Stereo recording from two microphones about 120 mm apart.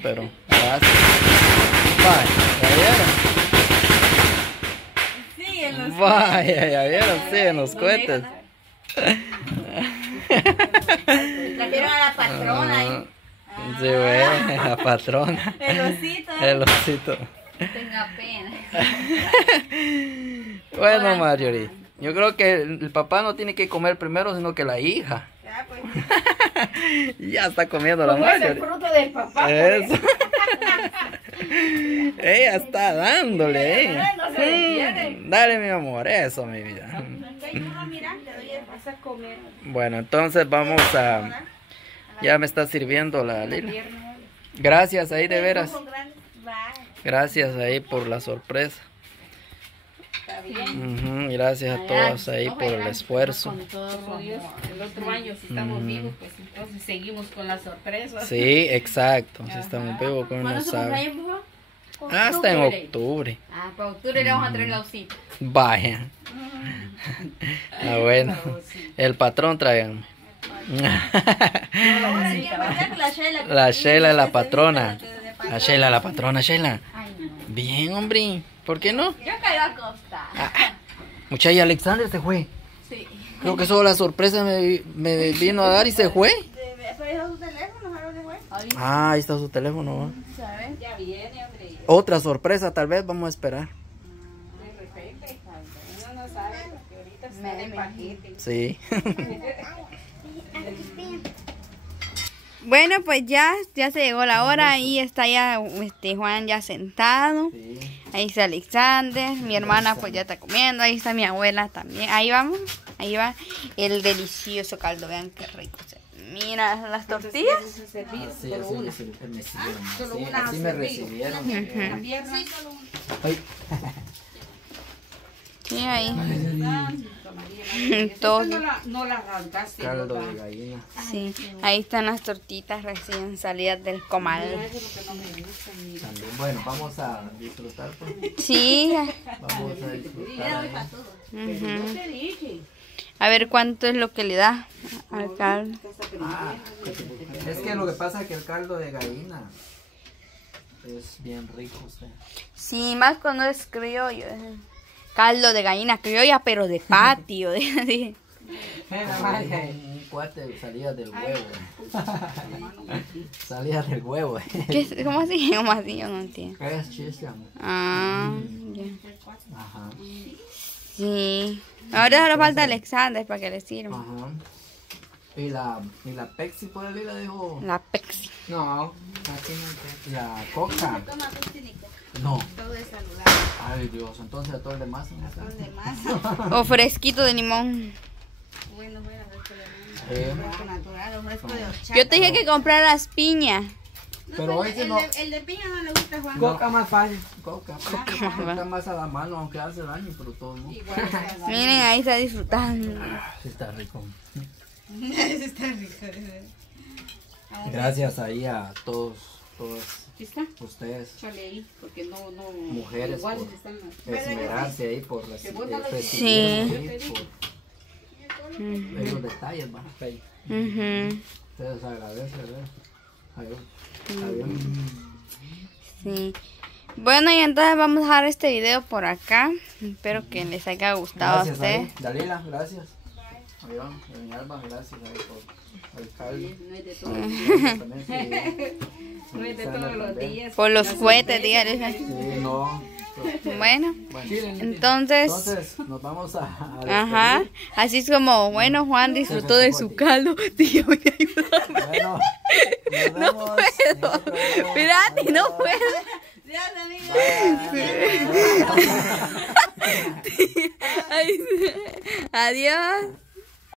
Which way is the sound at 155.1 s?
20° left (ahead or behind).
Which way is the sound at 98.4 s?
10° left (ahead or behind).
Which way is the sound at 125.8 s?
10° left (ahead or behind).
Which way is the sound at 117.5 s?
25° left (ahead or behind).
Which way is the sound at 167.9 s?
5° left (ahead or behind).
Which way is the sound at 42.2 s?
30° left (ahead or behind).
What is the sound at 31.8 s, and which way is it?
Speech, 40° left (ahead or behind).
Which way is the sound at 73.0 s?
35° left (ahead or behind).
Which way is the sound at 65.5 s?
35° left (ahead or behind).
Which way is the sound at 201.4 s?
10° right (ahead or behind).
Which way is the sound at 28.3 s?
35° left (ahead or behind).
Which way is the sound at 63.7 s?
45° right (ahead or behind).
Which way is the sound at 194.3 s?
5° left (ahead or behind).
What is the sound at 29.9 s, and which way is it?
Chuckle, 30° left (ahead or behind).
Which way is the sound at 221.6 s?
5° left (ahead or behind).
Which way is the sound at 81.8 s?
15° left (ahead or behind).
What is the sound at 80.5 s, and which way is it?
Speech, 30° left (ahead or behind).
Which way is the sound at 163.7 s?
Centre (ahead or behind).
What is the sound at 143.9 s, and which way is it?
Speech, 5° left (ahead or behind).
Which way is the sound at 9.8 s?
25° left (ahead or behind).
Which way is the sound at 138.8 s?
20° left (ahead or behind).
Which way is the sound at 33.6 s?
30° left (ahead or behind).